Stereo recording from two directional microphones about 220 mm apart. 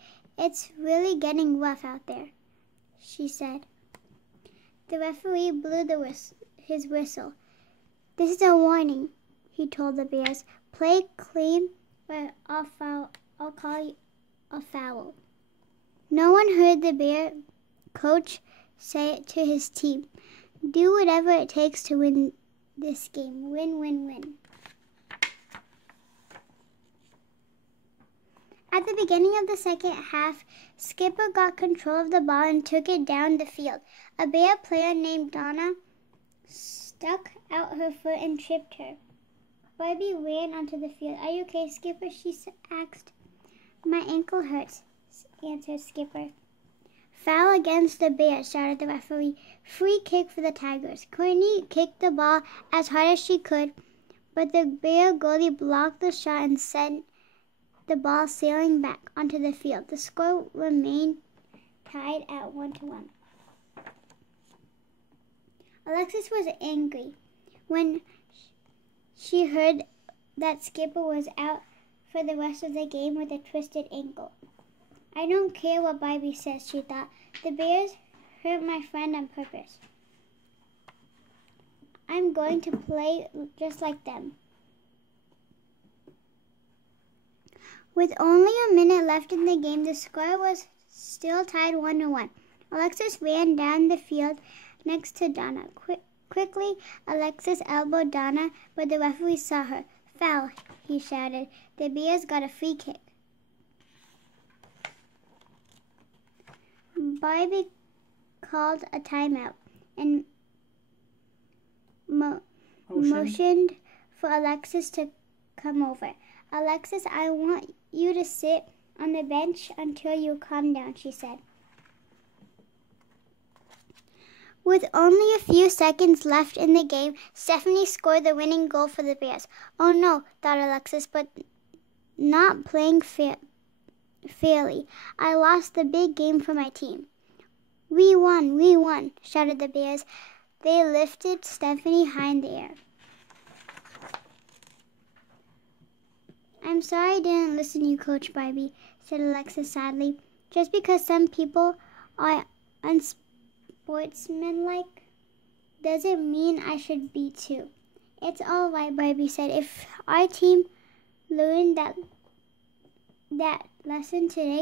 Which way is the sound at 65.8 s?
45° right (ahead or behind).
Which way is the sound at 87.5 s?
40° right (ahead or behind).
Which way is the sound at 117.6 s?
45° right (ahead or behind).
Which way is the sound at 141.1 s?
50° right (ahead or behind).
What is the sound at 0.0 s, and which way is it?
A child's voice, 45° right (ahead or behind).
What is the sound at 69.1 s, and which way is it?
A child's voice, 50° right (ahead or behind).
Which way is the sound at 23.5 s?
35° right (ahead or behind).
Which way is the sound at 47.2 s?
50° right (ahead or behind).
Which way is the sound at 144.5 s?
30° right (ahead or behind).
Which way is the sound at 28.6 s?
45° right (ahead or behind).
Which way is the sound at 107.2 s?
45° right (ahead or behind).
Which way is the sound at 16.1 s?
45° right (ahead or behind).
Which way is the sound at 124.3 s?
50° right (ahead or behind).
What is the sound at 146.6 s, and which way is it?
Speech, 50° right (ahead or behind).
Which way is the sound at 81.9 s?
35° right (ahead or behind).